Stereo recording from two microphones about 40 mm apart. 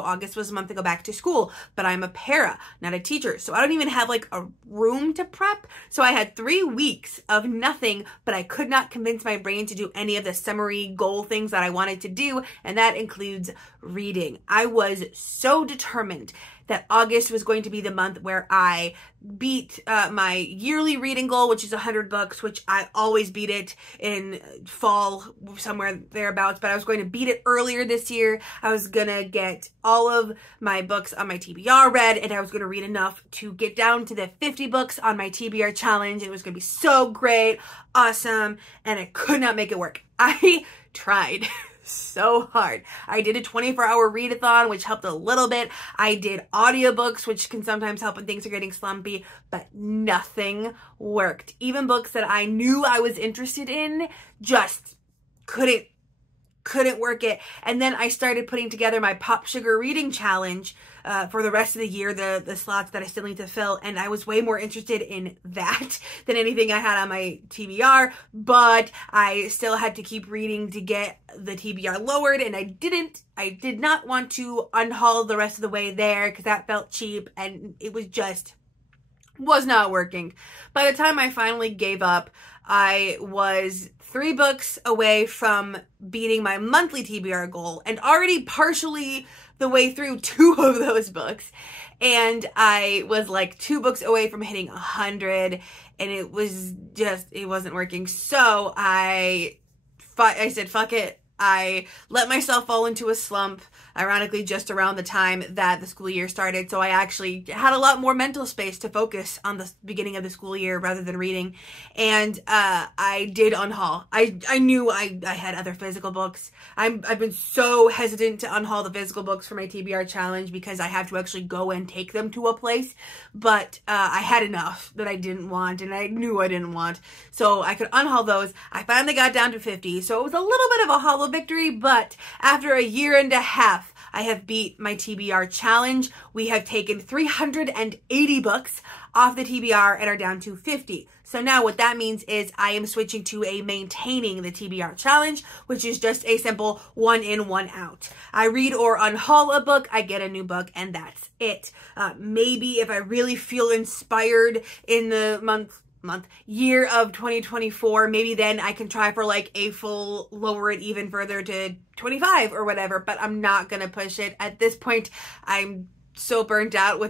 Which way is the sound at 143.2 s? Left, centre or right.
Centre.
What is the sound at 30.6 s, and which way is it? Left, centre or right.
Speech, right.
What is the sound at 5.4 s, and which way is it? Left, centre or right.
A woman's voice, right.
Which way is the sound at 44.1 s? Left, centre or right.
Right.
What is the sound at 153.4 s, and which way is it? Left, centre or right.
Speech, centre.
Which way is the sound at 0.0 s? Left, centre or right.
Centre.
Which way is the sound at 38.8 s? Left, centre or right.
Right.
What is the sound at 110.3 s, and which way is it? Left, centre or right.
A woman's voice, right.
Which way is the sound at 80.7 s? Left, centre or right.
Right.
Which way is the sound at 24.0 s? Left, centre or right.
Right.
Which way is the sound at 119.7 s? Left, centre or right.
Right.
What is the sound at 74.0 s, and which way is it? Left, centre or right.
Speech, right.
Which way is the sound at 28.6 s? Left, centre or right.
Right.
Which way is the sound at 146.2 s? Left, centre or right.
Centre.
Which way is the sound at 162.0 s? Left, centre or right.
Right.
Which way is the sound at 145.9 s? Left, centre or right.
Right.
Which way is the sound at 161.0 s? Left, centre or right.
Centre.